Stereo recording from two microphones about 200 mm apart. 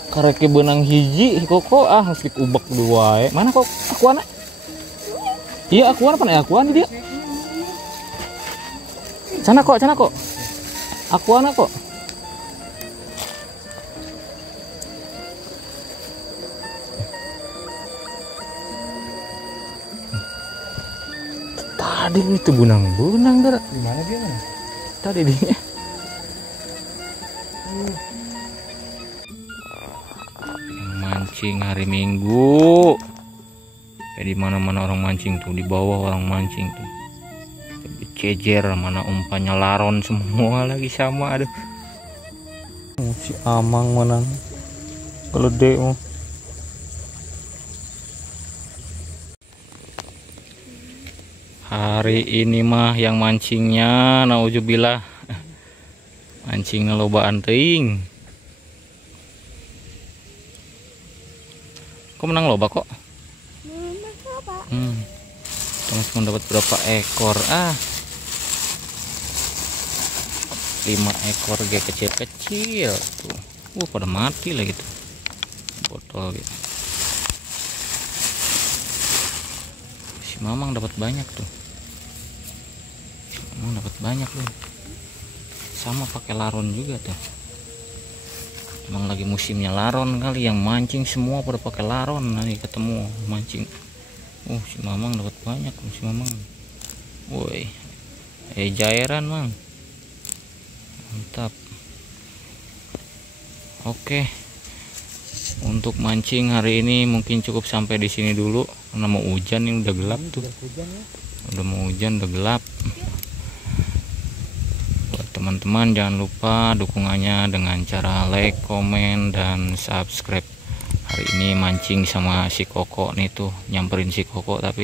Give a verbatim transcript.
Karek benang hiji koko ah asli ubak dua. Mana kok akuana? Iya akuana pan akuana dia. Sana kok, sana kok. Akuana kok. Tadi itu benang-benang dara. Di mana dia? Mana? Tadi dia. Uh. Mancing hari Minggu. Kayak di mana-mana orang mancing tuh, di bawah orang mancing tuh. Cejer mana umpannya laron semua lagi sama aduh. Si Amang menang. Gede mau. Hari ini mah yang mancingnya nauzubillah mancingnya lobaan teuing. Kok menang loba kok? Menang loba. Hmm. Teman-teman dapat berapa ekor? Ah. lima ekor ge kecil-kecil tuh. Wah, pada mati lah gitu. Botol gitu. Si Mamang dapat banyak tuh. Mamang dapat banyak loh. Sama pakai laron juga tuh. Emang lagi musimnya laron kali, yang mancing semua pada pakai laron. Nanti ketemu mancing. Oh, si Mamang dapat banyak loh si Mamang. Woi. Eh jairan, Mang. Mantap. Oke. Untuk mancing hari ini mungkin cukup sampai di sini dulu karena mau hujan nih, udah gelap tuh. Udah mau hujan, udah gelap. Buat teman-teman jangan lupa dukungannya dengan cara like, komen, dan subscribe. Hari ini mancing sama si Koko nih tuh, nyamperin si Koko tapi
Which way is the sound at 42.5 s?
Centre (ahead or behind).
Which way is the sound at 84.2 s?
Centre (ahead or behind).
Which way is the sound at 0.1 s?
30° right (ahead or behind).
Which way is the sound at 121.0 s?
Centre (ahead or behind).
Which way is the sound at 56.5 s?
10° left (ahead or behind).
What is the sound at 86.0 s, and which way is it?
Speech, 15° left (ahead or behind).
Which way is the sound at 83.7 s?
20° left (ahead or behind).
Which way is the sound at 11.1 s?
25° right (ahead or behind).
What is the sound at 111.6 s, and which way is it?
Speech, 5° left (ahead or behind).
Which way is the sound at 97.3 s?
5° left (ahead or behind).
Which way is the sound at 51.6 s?
10° left (ahead or behind).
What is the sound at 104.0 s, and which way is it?
Speech, 5° left (ahead or behind).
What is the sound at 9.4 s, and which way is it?
Speech, 15° right (ahead or behind).